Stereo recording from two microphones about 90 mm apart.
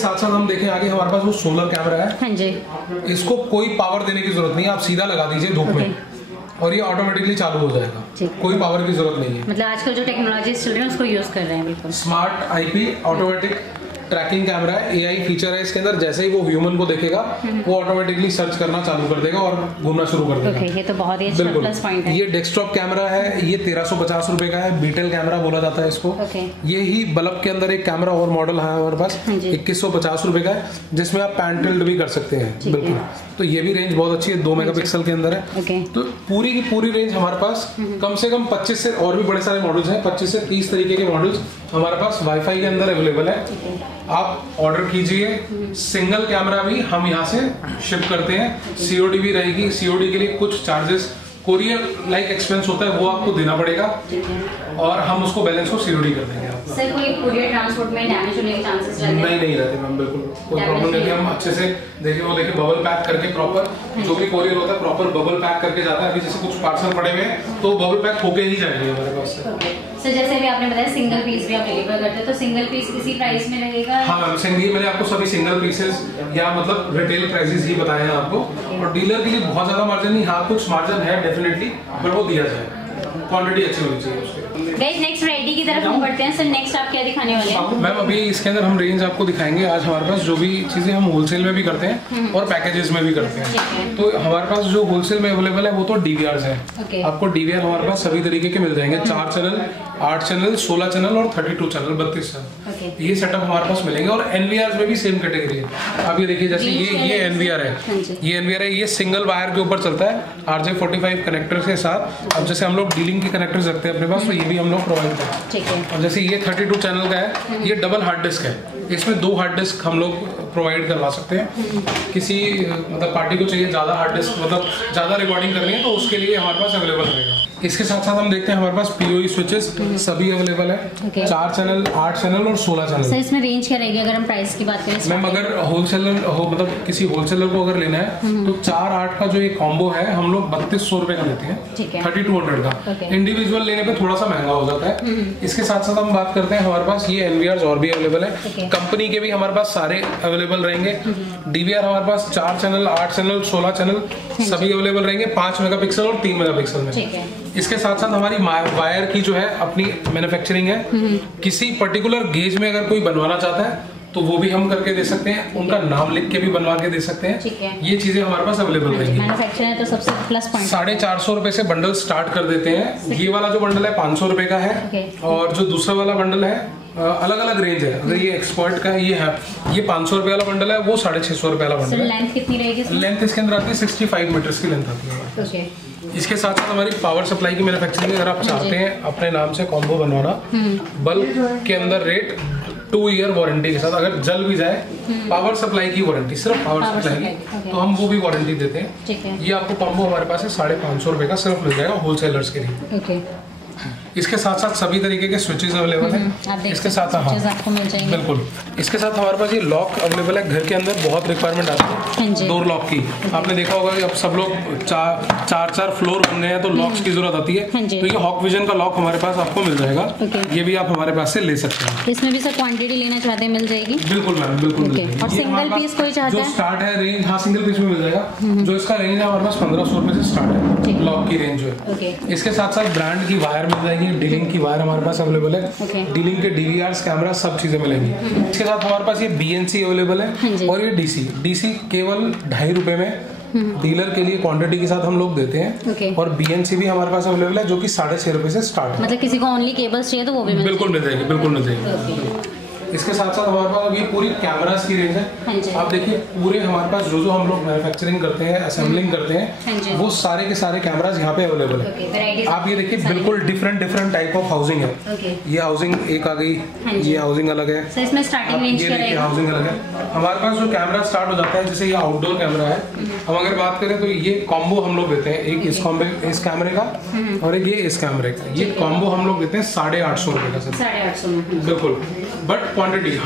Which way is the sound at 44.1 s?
10° left (ahead or behind).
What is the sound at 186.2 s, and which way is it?
Speech, centre (ahead or behind).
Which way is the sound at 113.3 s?
15° right (ahead or behind).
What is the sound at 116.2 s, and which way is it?
Speech, 5° right (ahead or behind).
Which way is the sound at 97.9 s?
20° right (ahead or behind).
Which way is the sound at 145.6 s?
5° right (ahead or behind).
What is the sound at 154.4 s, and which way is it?
A man's voice, centre (ahead or behind).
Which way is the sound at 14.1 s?
55° left (ahead or behind).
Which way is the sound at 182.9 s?
25° left (ahead or behind).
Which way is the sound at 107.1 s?
5° left (ahead or behind).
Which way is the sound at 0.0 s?
45° left (ahead or behind).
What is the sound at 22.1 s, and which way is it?
A man's voice, 50° left (ahead or behind).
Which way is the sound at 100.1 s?
5° right (ahead or behind).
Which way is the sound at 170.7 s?
5° left (ahead or behind).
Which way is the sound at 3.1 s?
50° left (ahead or behind).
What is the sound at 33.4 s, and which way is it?
A man's voice, 45° left (ahead or behind).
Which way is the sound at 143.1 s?
15° right (ahead or behind).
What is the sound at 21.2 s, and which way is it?
Speech, 30° right (ahead or behind).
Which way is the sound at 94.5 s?
10° right (ahead or behind).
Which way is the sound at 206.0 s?
55° left (ahead or behind).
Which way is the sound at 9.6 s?
40° right (ahead or behind).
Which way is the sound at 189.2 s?
10° left (ahead or behind).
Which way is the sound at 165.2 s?
5° left (ahead or behind).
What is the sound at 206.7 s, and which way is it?
A man's voice, centre (ahead or behind).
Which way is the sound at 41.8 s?
40° left (ahead or behind).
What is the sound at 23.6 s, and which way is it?
A man's voice, 35° left (ahead or behind).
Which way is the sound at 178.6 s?
10° left (ahead or behind).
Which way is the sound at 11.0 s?
25° right (ahead or behind).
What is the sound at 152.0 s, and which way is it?
Speech, 20° right (ahead or behind).